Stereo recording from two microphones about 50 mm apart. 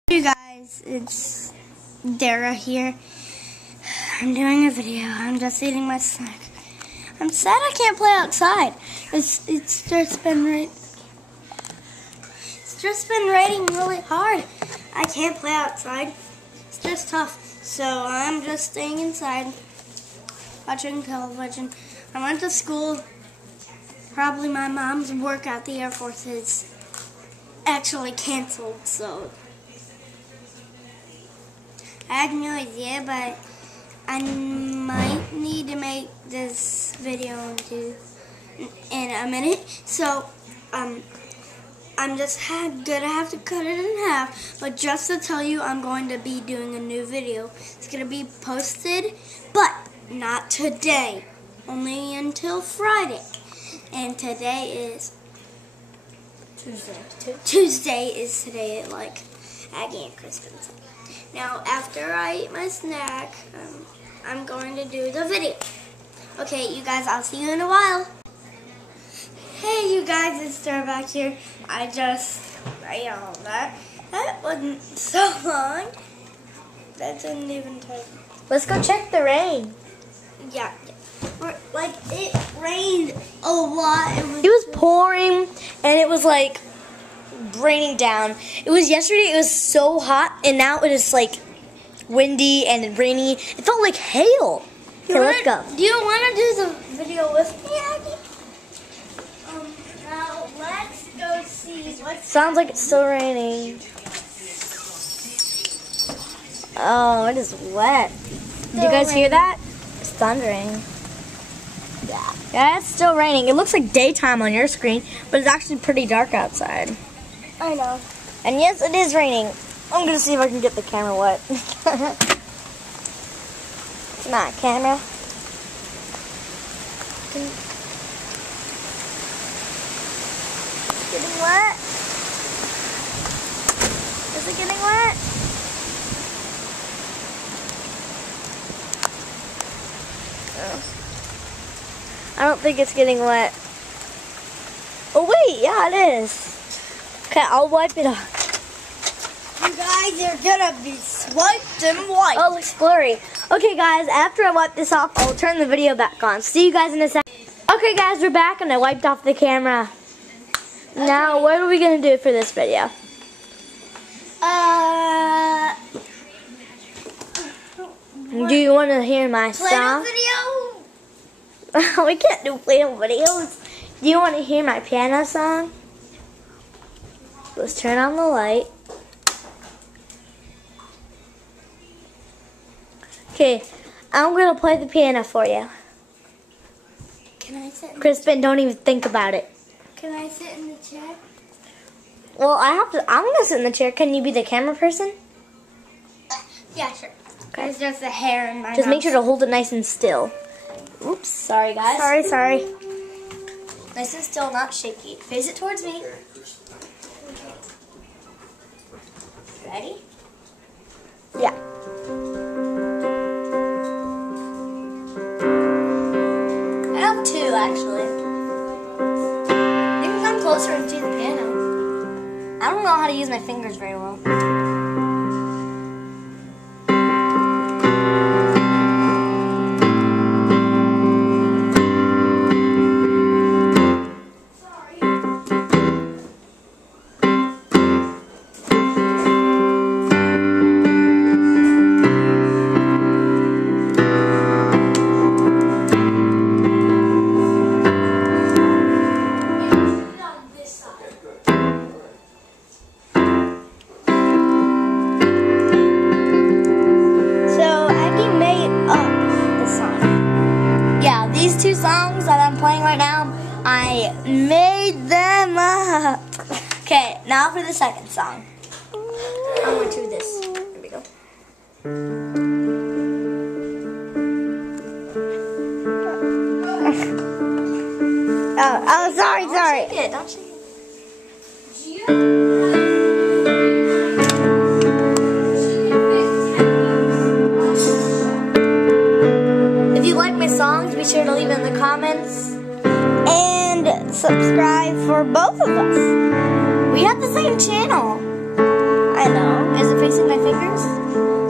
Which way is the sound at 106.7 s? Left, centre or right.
Centre.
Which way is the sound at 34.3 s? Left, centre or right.
Centre.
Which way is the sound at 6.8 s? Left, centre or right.
Centre.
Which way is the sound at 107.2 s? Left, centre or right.
Centre.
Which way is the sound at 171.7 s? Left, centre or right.
Left.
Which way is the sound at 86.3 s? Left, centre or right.
Centre.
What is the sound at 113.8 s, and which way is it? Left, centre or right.
Speech, centre.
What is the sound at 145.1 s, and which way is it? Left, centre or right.
Speech, centre.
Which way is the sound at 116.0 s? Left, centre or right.
Centre.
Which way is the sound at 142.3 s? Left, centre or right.
Centre.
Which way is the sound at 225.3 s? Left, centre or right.
Centre.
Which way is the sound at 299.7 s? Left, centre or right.
Right.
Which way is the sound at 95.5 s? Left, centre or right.
Centre.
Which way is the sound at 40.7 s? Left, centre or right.
Centre.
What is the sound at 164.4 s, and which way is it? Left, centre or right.
Child singing, centre.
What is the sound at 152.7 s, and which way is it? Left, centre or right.
Speech, right.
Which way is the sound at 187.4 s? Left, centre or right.
Centre.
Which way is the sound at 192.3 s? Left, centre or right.
Right.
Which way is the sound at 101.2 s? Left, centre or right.
Right.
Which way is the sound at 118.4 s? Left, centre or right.
Centre.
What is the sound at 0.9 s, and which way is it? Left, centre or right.
A woman's voice, centre.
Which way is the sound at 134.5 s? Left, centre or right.
Right.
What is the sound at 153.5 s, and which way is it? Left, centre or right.
A woman's voice, centre.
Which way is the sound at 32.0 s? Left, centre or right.
Centre.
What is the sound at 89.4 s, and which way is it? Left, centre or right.
A woman's voice, centre.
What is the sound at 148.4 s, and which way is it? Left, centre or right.
Vehicle, right.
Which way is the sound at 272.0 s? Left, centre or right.
Centre.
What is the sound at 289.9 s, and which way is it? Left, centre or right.
Music, right.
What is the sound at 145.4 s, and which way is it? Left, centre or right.
A woman's voice, centre.